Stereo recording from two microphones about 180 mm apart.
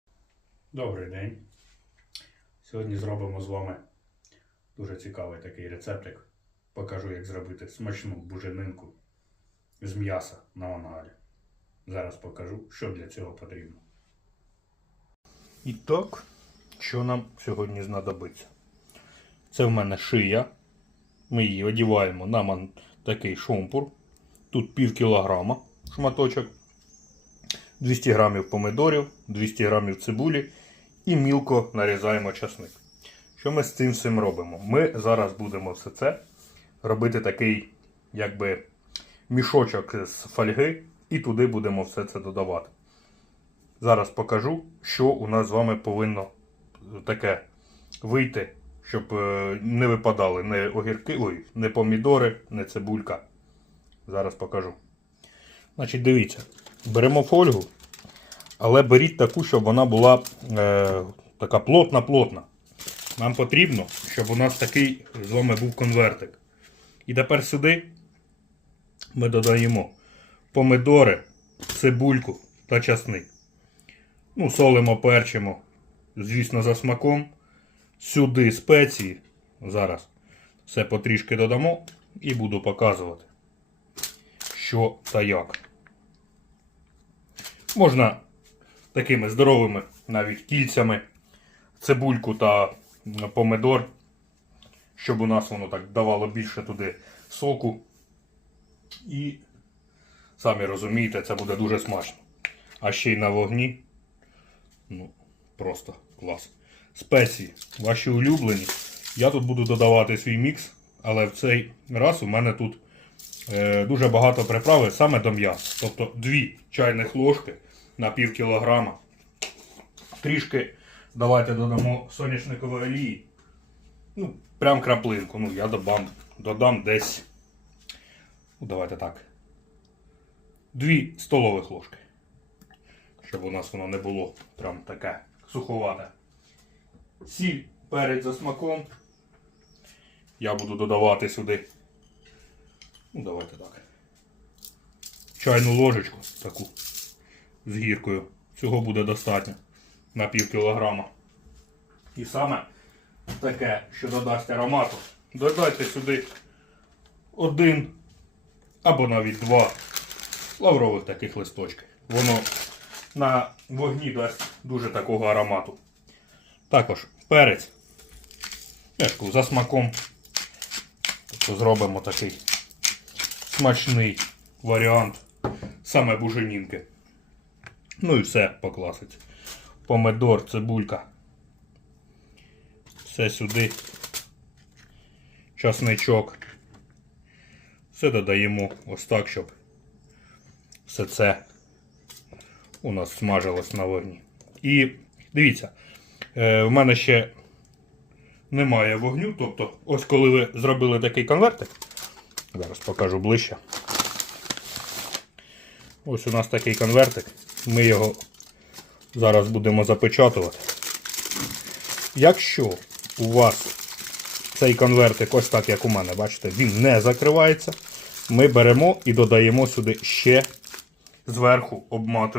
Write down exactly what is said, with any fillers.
Добрий день! Сьогодні зробимо з вами дуже цікавий такий рецептик. Покажу, як зробити смачну буженинку з м'яса на мангалі. Зараз покажу, що для цього потрібно. І так, що нам сьогодні знадобиться. Це в мене шия. Ми її одіваємо на такий шомпур. Тут пів кілограма шматочок. двісті грамів помидорів, двісті грамів цибулі і мілко нарізаємо часник. Що ми з цим всім робимо? Ми зараз будемо все це робити такий, якби, мішочок з фольги і туди будемо все це додавати. Зараз покажу, що у нас з вами повинно таке вийти, щоб не випадали не огірки, ой, не помідори, не цибулька. Зараз покажу. Значить, дивіться. Беремо фольгу, але беріть таку, щоб вона була е, така плотна-плотна. Нам потрібно, щоб у нас такий з вами був конвертик. І тепер сюди ми додаємо помидори, цибульку та часник. Ну, солимо, перчимо, звісно, за смаком. Сюди спеції. Зараз все потрішки додамо і буду показувати, що та як. Можна такими здоровими навіть кільцями цибульку та помидор, щоб у нас воно так давало більше туди соку. І, самі розумієте, це буде дуже смачно. А ще й на вогні, ну, просто клас. Спеції ваші улюблені. Я тут буду додавати свій мікс, але в цей раз у мене тут е, дуже багато приправи саме до м'яса. Тобто дві чайних ложки на пів кілограма. Трішки давайте додамо соняшникової олії. Ну, прям краплинку. Ну, я додам, додам десь, ну, давайте так, дві столових ложки. Щоб у нас воно не було прям таке суховате. Сіль, перець за смаком. Я буду додавати сюди, ну, давайте так, чайну ложечку таку з гіркою. Цього буде достатньо на пів кілограма. І саме таке, що додасть аромату, додайте сюди один або навіть два лаврових таких листочки. Воно на вогні дасть дуже такого аромату. Також перець, за смаком. Тобто зробимо такий смачний варіант саме буженинки. Ну і все по класиці. Помидор, цибулька. Все сюди. Часничок. Все додаємо ось так, щоб все це у нас смажилось на вогні. І дивіться, в мене ще немає вогню, тобто ось коли ви зробили такий конвертик, зараз покажу ближче. Ось у нас такий конвертик, ми його зараз будемо запечатувати. Якщо у вас цей конвертик ось так, як у мене, бачите, він не закривається, ми беремо і додаємо сюди ще зверху обматуємо.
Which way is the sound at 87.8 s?
35° left (ahead or behind).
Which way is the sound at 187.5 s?
50° left (ahead or behind).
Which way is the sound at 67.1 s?
40° left (ahead or behind).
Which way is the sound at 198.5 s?
45° left (ahead or behind).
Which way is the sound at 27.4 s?
20° left (ahead or behind).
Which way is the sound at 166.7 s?
55° left (ahead or behind).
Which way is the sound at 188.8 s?
50° left (ahead or behind).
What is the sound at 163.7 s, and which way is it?
Speech, 20° right (ahead or behind).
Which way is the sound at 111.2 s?
45° left (ahead or behind).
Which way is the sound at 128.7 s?
40° left (ahead or behind).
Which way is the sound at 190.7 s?
35° left (ahead or behind).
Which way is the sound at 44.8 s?
15° left (ahead or behind).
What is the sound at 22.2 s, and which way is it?
Speech, 30° left (ahead or behind).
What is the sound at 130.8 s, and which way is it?
Speech, 40° left (ahead or behind).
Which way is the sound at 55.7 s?
25° left (ahead or behind).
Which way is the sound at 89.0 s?
55° left (ahead or behind).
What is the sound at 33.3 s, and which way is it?
Speech, 10° left (ahead or behind).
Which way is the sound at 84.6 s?
30° left (ahead or behind).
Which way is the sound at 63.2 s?
45° left (ahead or behind).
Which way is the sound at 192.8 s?
35° left (ahead or behind).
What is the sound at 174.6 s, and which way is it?
Speech, 50° left (ahead or behind).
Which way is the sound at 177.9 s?
50° left (ahead or behind).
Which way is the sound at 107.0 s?
40° left (ahead or behind).